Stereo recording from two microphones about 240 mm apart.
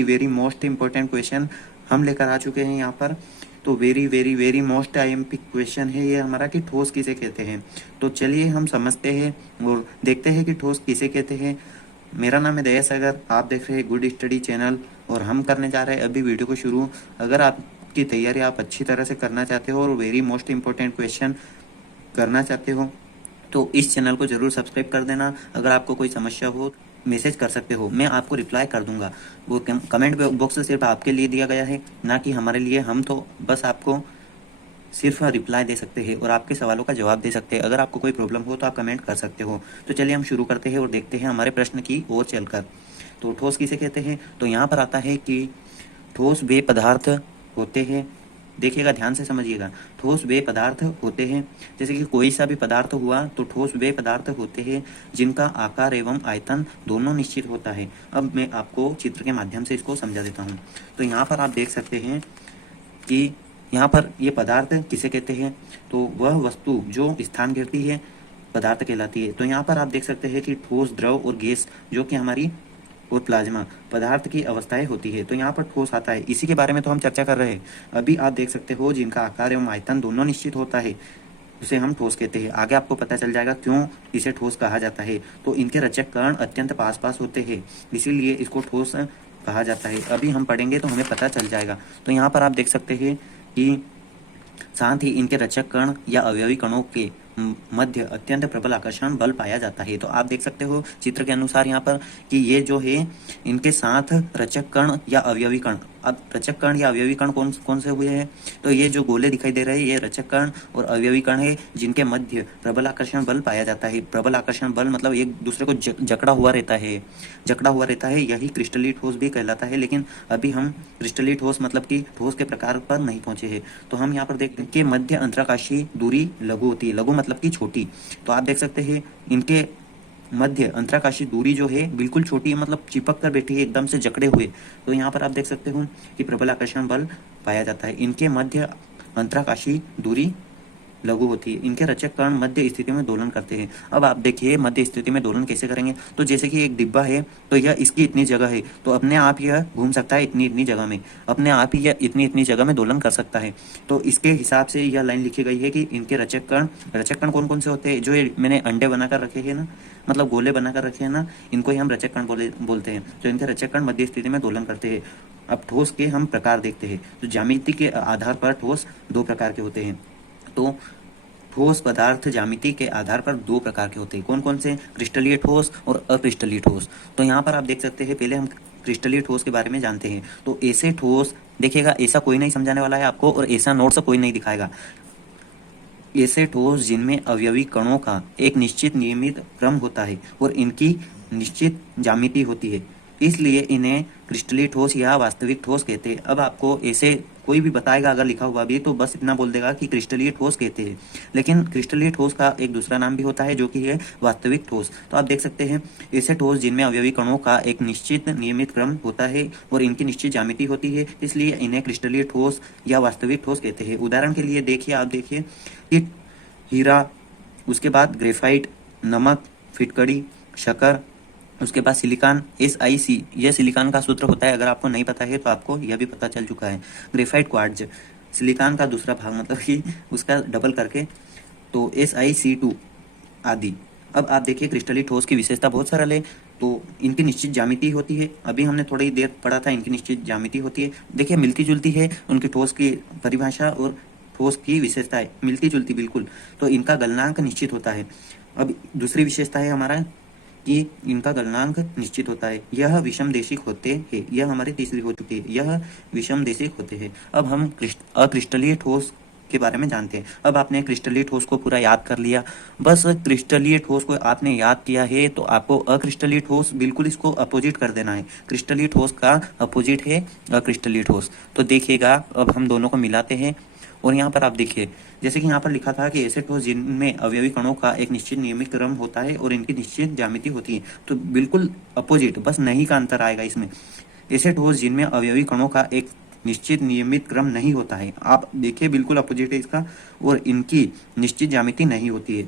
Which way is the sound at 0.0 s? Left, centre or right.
Right.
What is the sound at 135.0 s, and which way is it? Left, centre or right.
Speech, right.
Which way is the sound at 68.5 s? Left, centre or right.
Right.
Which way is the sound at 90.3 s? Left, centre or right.
Right.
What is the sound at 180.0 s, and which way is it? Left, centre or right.
Speech, right.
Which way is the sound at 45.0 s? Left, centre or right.
Right.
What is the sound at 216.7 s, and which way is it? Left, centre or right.
Speech, right.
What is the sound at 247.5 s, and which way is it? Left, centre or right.
Speech, right.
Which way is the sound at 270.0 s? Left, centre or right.
Right.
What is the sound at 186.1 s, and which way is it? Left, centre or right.
Speech, right.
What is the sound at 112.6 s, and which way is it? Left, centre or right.
Speech, right.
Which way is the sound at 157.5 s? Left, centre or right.
Right.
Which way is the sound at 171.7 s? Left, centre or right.
Right.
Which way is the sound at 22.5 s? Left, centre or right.
Right.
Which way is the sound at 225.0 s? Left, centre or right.
Right.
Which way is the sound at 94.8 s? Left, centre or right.
Right.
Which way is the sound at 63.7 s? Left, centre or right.
Right.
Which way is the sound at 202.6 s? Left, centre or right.
Right.